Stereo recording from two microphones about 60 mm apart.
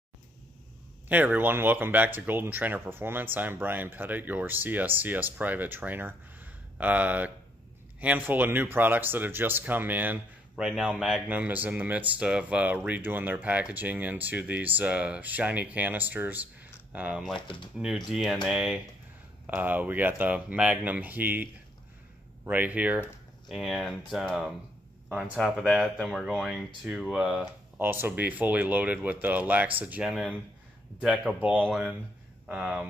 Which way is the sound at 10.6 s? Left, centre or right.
Centre.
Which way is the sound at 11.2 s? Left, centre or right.
Right.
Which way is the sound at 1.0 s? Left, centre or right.
Right.